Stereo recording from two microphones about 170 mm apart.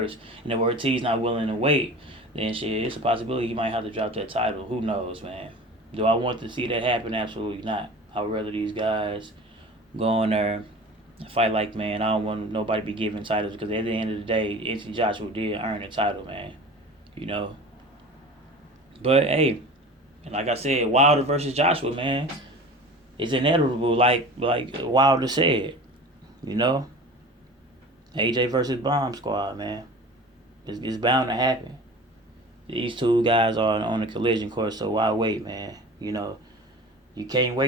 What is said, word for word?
And if Ortiz not willing to wait, then shit, it's a possibility he might have to drop that title. Who knows, man? Do I want to see that happen? Absolutely not. I would rather these guys go in there and fight like man. I don't want nobody to be giving titles because at the end of the day, Anthony Joshua did earn a title, man. You know. But hey, and like I said, Wilder versus Joshua, man, it's inevitable. Like like Wilder said, you know. A J versus Bomb Squad, man. It's, it's bound to happen. These two guys are on the collision course, so why wait, man? You know, you can't wait.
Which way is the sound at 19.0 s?
35° right (ahead or behind).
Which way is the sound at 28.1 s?
25° right (ahead or behind).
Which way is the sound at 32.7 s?
30° right (ahead or behind).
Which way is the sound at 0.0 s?
30° right (ahead or behind).